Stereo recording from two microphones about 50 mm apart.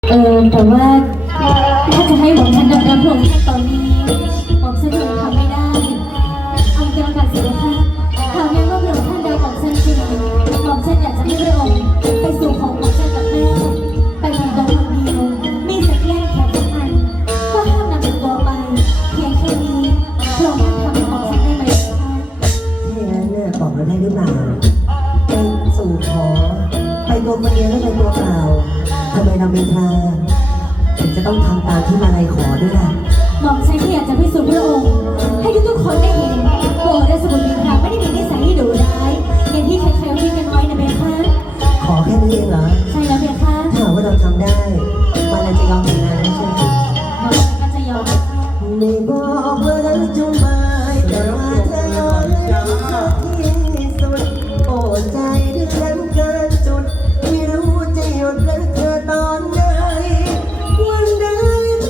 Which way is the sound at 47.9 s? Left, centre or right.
Left.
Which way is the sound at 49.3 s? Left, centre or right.
Left.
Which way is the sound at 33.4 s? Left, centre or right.
Left.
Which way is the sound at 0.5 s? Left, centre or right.
Left.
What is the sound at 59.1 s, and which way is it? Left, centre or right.
Music, left.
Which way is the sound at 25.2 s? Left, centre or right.
Left.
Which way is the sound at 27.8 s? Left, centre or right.
Centre.